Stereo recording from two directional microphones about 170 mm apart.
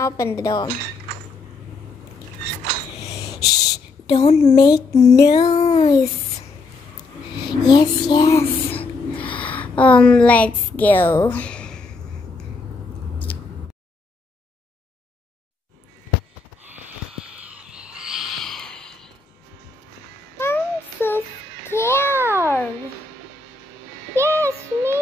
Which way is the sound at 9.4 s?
10° left (ahead or behind).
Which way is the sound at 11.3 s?
5° left (ahead or behind).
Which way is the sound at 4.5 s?
25° left (ahead or behind).